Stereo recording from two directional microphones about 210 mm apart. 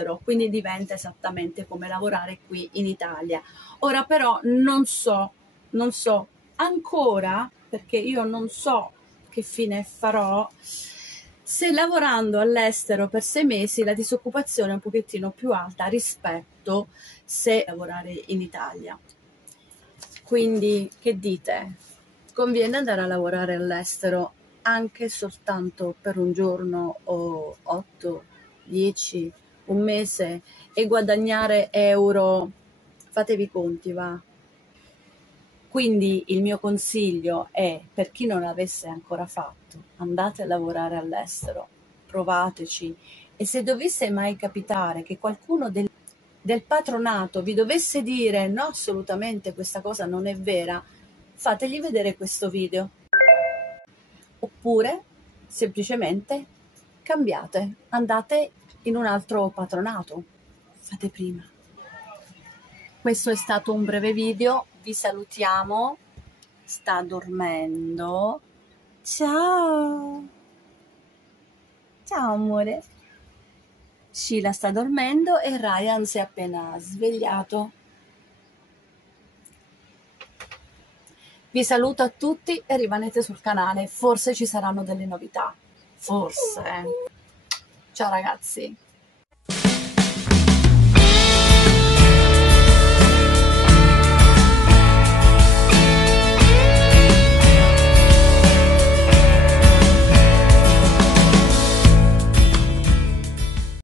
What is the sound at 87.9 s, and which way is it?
Speech, centre (ahead or behind).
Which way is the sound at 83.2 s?
Centre (ahead or behind).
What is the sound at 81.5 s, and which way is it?
Speech, centre (ahead or behind).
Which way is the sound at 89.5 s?
Centre (ahead or behind).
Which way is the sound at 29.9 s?
10° right (ahead or behind).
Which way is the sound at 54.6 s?
10° right (ahead or behind).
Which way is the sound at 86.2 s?
Centre (ahead or behind).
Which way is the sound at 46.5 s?
5° right (ahead or behind).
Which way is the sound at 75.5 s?
20° left (ahead or behind).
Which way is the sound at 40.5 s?
10° right (ahead or behind).